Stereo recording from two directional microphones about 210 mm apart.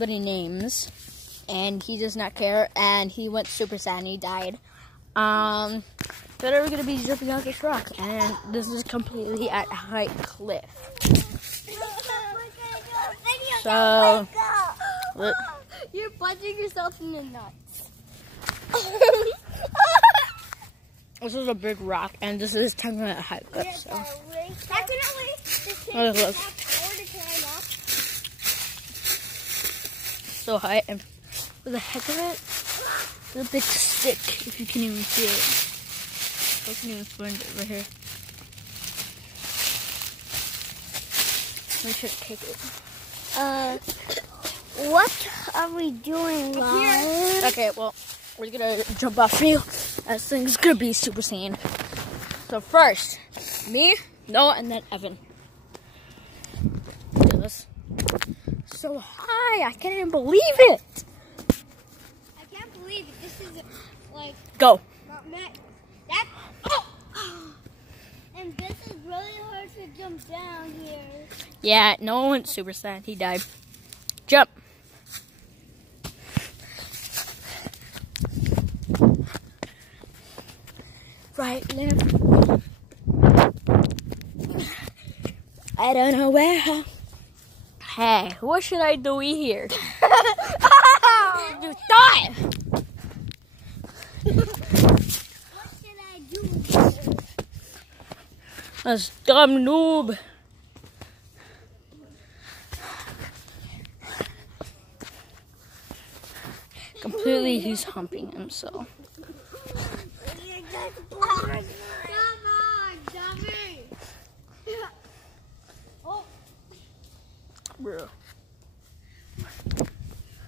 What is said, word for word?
many names, and he does not care, and he went Super Saiyan, he died. Um, but we're gonna be jumping off this rock, and this is completely at height cliff. So, let, you're punching yourself in the nuts. This is a big rock, and this is technically a high cliff. So, oh, look. So high, and for the heck of it, there's a big stick, if you can even see it. I can even find it right here. We should take it. Uh, what are we doing, guys? Okay, well, we're gonna jump off here. This thing's gonna be Super Saiyan. So first, me, Noah, and then Evan. Look at this. So high, I can't even believe it. I can't believe it. This is like go. Not met. That. Oh. And this is really hard to jump down here. Yeah, no one went Super Saiyan. He died. Jump. Right, left. I don't know where. Hey, what should I do here? You thought! What should I do here? That's dumb noob. Completely, he's humping himself. Come on, dummy! Oh. Bro.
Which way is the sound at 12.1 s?
40° left (ahead or behind).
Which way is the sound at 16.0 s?
20° left (ahead or behind).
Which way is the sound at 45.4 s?
15° left (ahead or behind).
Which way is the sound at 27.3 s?
55° right (ahead or behind).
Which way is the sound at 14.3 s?
30° left (ahead or behind).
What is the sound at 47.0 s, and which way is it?
Speech, 10° left (ahead or behind).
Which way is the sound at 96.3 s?
50° right (ahead or behind).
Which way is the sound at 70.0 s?
20° left (ahead or behind).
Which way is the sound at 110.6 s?
10° left (ahead or behind).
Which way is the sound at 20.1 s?
20° right (ahead or behind).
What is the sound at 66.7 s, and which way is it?
Gasp, 10° left (ahead or behind).